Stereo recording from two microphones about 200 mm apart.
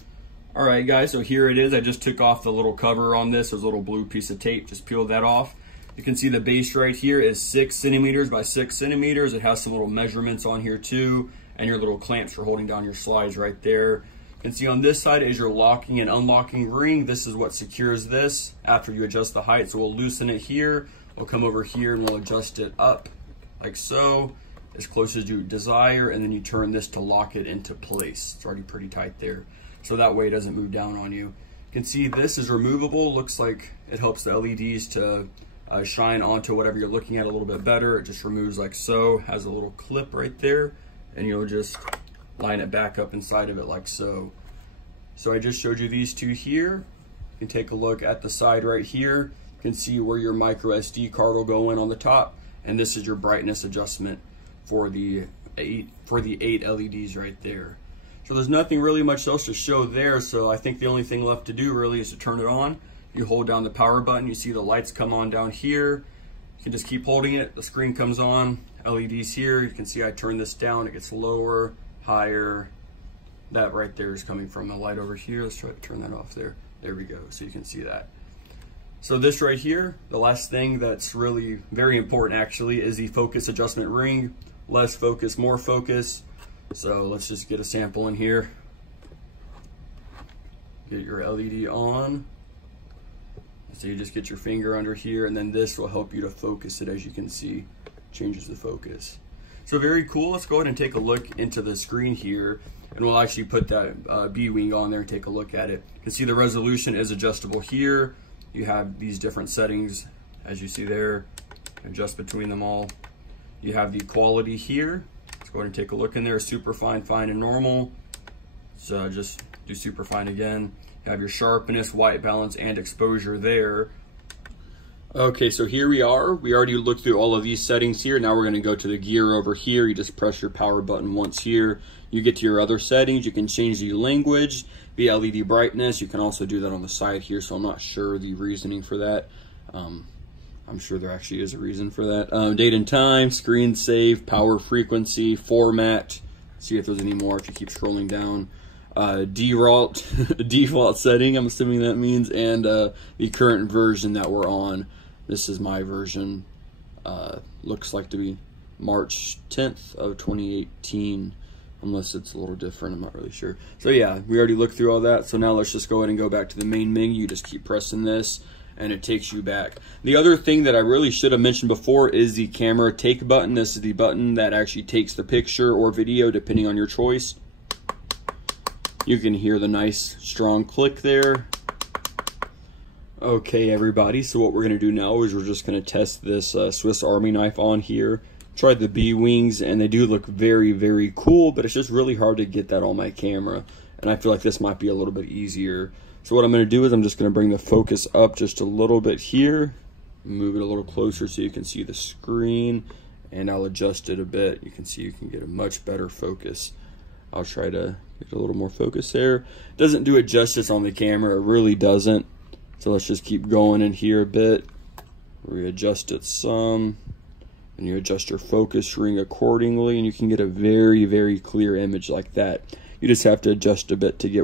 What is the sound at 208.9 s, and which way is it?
Speech, 30° right (ahead or behind).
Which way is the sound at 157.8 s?
30° right (ahead or behind).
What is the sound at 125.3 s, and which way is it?
Speech, 25° right (ahead or behind).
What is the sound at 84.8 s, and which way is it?
Speech, 35° right (ahead or behind).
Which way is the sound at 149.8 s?
35° right (ahead or behind).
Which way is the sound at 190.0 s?
45° left (ahead or behind).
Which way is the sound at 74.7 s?
45° right (ahead or behind).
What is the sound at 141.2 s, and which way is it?
Speech, 40° right (ahead or behind).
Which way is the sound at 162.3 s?
55° left (ahead or behind).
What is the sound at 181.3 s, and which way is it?
Finger snapping, 15° right (ahead or behind).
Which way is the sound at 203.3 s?
45° left (ahead or behind).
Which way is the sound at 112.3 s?
45° right (ahead or behind).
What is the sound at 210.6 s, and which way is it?
Speech, 45° left (ahead or behind).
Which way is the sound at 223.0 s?
45° left (ahead or behind).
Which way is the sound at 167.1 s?
30° right (ahead or behind).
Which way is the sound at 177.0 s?
50° left (ahead or behind).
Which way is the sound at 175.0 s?
35° right (ahead or behind).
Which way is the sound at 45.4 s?
40° right (ahead or behind).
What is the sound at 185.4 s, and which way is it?
Speech, 35° right (ahead or behind).